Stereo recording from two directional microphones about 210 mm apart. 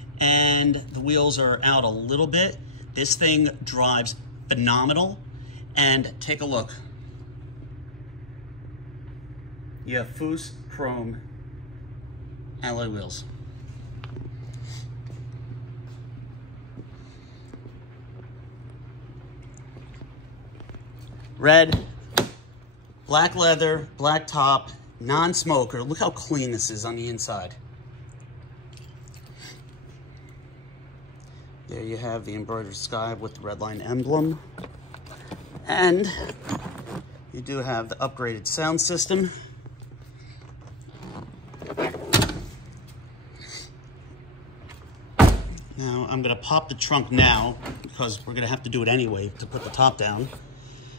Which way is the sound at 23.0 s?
20° left (ahead or behind).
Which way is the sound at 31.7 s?
15° left (ahead or behind).